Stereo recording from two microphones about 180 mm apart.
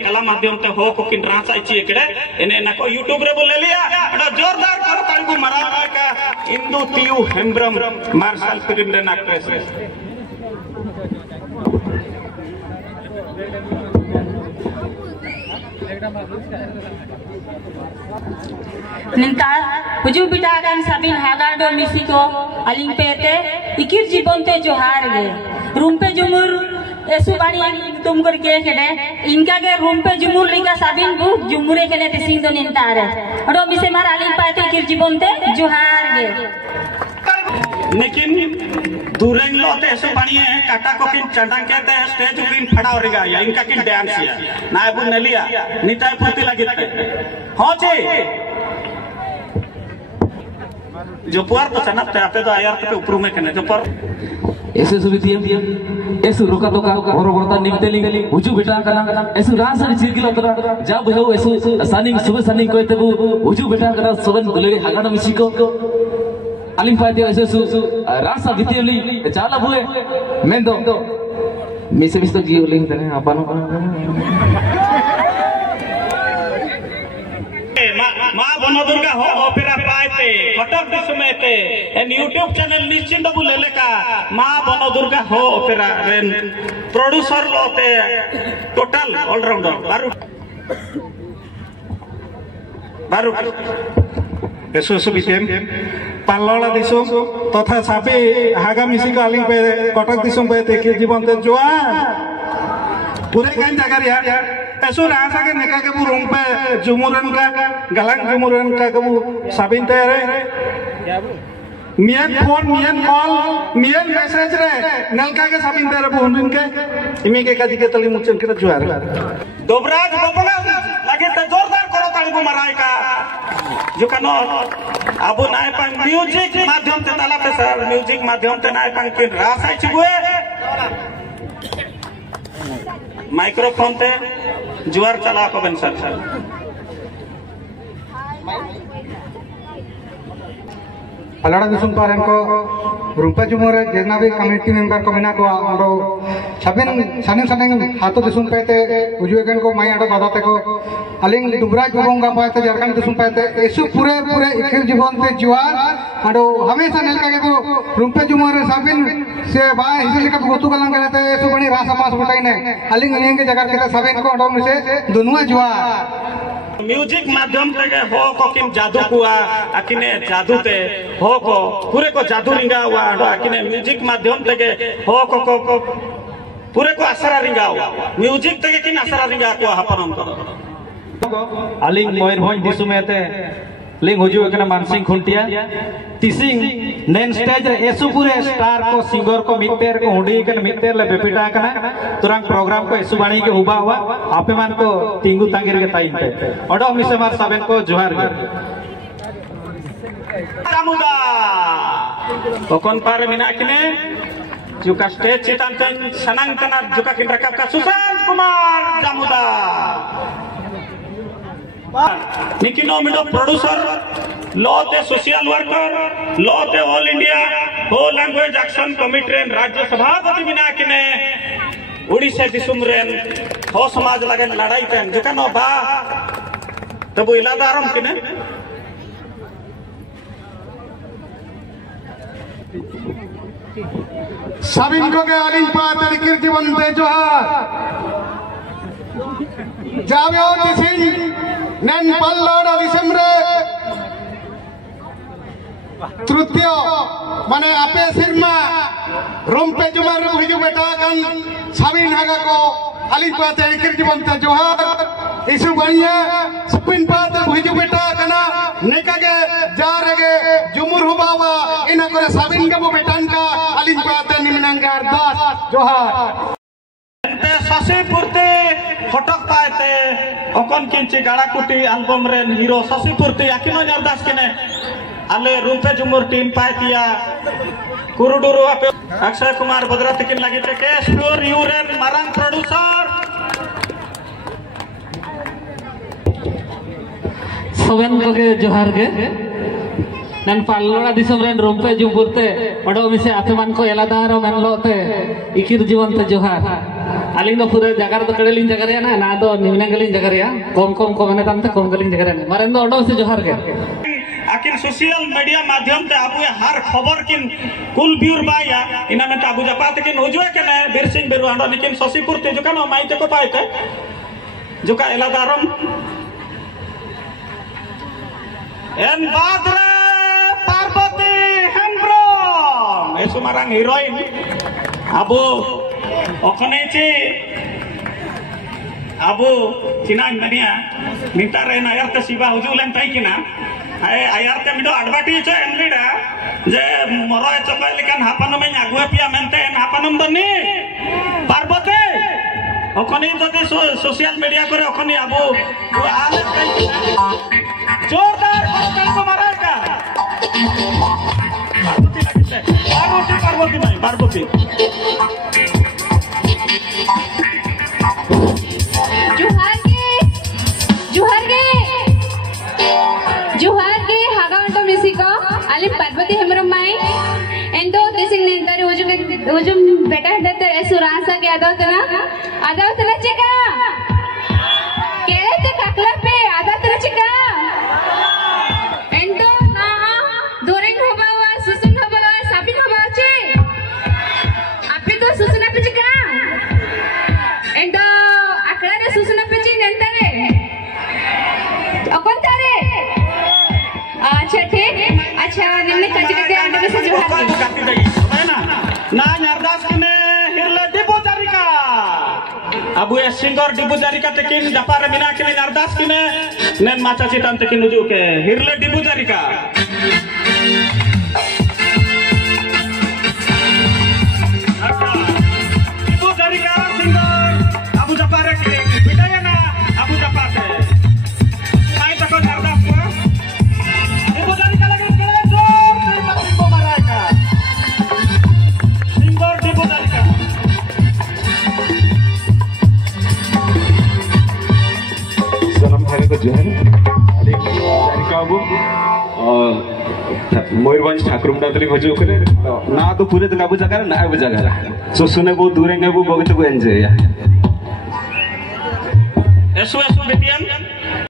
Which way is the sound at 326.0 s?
40° left (ahead or behind).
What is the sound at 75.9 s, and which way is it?
Chatter, 20° left (ahead or behind).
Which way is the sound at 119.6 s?
15° left (ahead or behind).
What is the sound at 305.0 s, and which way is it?
A man's voice, 45° left (ahead or behind).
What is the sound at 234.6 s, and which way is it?
A man's voice, 20° left (ahead or behind).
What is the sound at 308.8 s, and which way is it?
A man's voice, 45° left (ahead or behind).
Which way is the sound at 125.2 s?
15° left (ahead or behind).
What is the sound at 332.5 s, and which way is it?
A man's voice, 45° left (ahead or behind).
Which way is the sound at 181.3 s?
25° left (ahead or behind).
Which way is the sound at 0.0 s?
35° left (ahead or behind).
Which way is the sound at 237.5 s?
20° left (ahead or behind).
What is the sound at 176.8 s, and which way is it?
A man's voice, 20° left (ahead or behind).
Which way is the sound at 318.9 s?
25° left (ahead or behind).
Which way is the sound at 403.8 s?
25° left (ahead or behind).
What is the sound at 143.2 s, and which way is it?
A man's voice, 25° left (ahead or behind).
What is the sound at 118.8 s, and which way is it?
A man's voice, 20° left (ahead or behind).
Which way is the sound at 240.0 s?
25° left (ahead or behind).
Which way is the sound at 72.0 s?
20° left (ahead or behind).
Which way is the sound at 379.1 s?
75° left (ahead or behind).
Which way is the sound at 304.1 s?
65° left (ahead or behind).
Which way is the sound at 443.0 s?
25° left (ahead or behind).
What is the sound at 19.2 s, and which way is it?
A woman's voice, 25° left (ahead or behind).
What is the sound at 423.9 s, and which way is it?
Music, 40° left (ahead or behind).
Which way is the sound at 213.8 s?
20° left (ahead or behind).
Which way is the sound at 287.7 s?
25° left (ahead or behind).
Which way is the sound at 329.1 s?
50° left (ahead or behind).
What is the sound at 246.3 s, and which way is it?
A man's voice, 25° left (ahead or behind).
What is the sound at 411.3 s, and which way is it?
Music, 60° left (ahead or behind).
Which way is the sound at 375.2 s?
25° left (ahead or behind).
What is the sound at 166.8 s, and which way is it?
A man's voice, 25° left (ahead or behind).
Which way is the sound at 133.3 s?
20° left (ahead or behind).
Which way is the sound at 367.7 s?
25° left (ahead or behind).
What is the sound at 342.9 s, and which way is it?
A man's voice, 35° left (ahead or behind).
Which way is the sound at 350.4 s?
25° left (ahead or behind).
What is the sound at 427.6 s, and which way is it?
Music, 25° left (ahead or behind).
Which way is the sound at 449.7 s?
25° left (ahead or behind).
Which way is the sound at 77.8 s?
45° left (ahead or behind).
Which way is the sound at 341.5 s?
35° left (ahead or behind).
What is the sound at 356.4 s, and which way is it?
Music, 25° left (ahead or behind).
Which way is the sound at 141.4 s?
25° left (ahead or behind).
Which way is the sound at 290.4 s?
25° left (ahead or behind).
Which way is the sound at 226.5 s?
25° left (ahead or behind).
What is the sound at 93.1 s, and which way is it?
A man's voice, 20° left (ahead or behind).